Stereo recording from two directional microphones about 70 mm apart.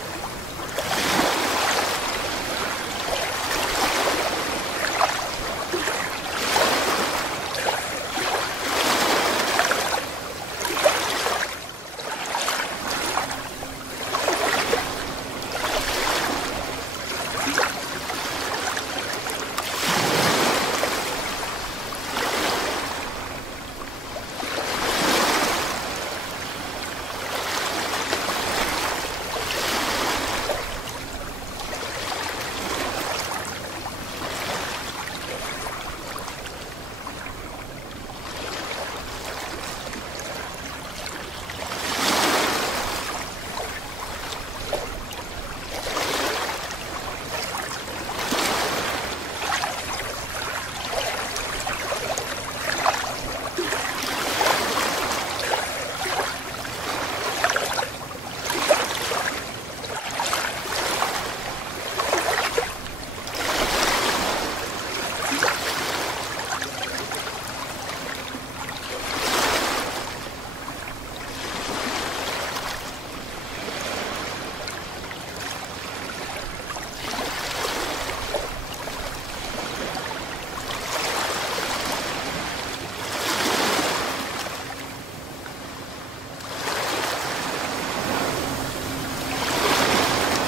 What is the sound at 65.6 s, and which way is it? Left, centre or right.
Boat, centre.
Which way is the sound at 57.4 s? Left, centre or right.
Centre.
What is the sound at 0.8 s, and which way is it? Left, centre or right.
Boat, centre.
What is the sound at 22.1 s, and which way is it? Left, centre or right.
Boat, centre.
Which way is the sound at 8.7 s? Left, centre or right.
Centre.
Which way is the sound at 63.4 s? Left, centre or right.
Centre.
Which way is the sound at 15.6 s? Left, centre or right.
Centre.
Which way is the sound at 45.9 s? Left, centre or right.
Centre.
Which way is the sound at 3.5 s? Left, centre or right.
Centre.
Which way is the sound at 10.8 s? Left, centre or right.
Right.